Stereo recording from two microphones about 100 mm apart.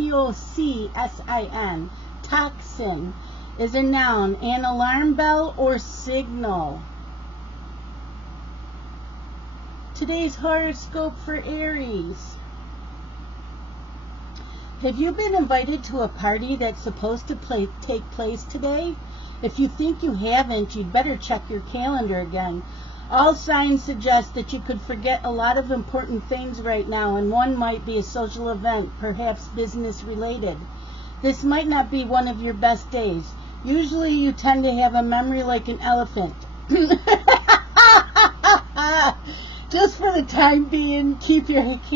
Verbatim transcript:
T O C S I N, toxin, is a noun, an alarm bell or signal. Today's horoscope for Aries. Have you been invited to a party that's supposed to play, take place today? If you think you haven't, you'd better check your calendar again. All signs suggest that you could forget a lot of important things right now, and one might be a social event, perhaps business related. This might not be one of your best days. Usually you tend to have a memory like an elephant. Just for the time being, keep your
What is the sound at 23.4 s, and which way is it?
Speech, 50° left (ahead or behind).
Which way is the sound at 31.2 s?
40° left (ahead or behind).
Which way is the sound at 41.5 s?
40° left (ahead or behind).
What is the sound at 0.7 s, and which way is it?
A woman's voice, 50° left (ahead or behind).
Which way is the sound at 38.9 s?
45° left (ahead or behind).